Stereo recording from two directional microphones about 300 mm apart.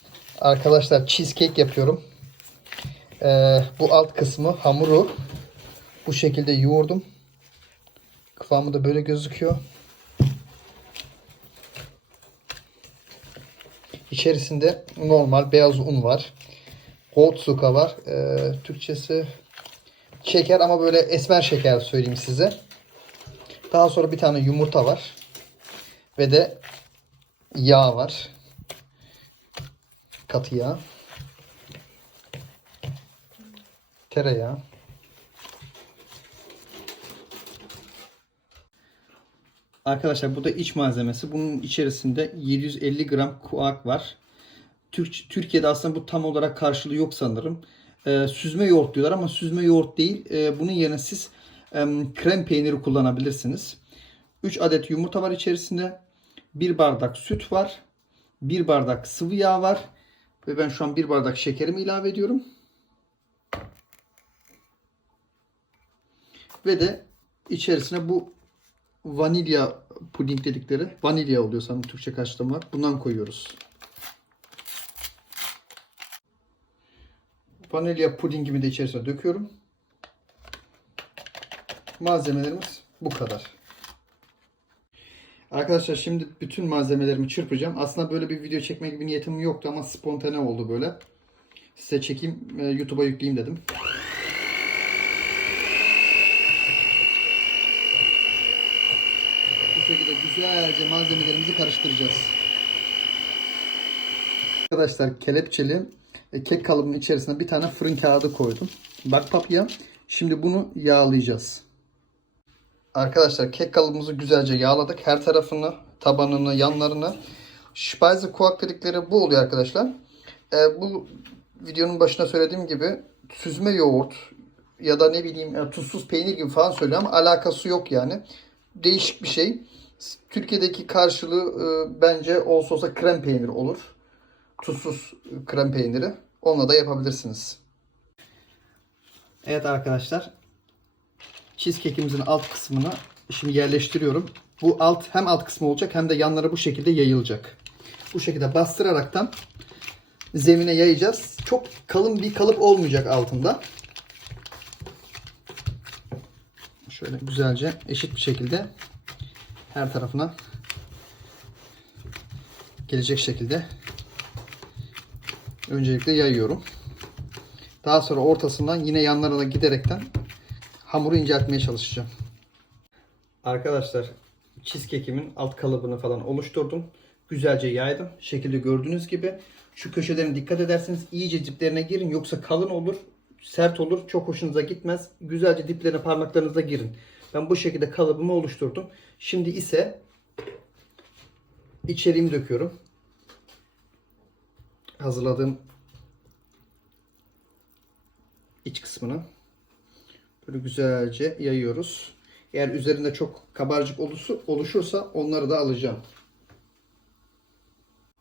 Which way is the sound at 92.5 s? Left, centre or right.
Centre.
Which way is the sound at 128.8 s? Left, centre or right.
Centre.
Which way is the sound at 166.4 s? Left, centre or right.
Centre.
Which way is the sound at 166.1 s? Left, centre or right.
Centre.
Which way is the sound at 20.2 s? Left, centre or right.
Centre.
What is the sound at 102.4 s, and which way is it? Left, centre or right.
Frog, centre.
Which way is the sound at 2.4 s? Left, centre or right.
Centre.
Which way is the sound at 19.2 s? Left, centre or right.
Centre.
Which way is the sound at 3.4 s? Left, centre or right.
Centre.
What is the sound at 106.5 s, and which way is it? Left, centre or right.
Speech, centre.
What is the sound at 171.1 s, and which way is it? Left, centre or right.
Speech, centre.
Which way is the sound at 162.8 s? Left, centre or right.
Centre.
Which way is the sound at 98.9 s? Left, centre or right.
Centre.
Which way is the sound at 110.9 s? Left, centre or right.
Centre.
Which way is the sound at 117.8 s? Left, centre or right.
Centre.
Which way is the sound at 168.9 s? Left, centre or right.
Centre.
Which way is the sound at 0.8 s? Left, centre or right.
Centre.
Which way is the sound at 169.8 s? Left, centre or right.
Centre.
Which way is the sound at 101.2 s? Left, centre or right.
Centre.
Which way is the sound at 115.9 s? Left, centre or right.
Centre.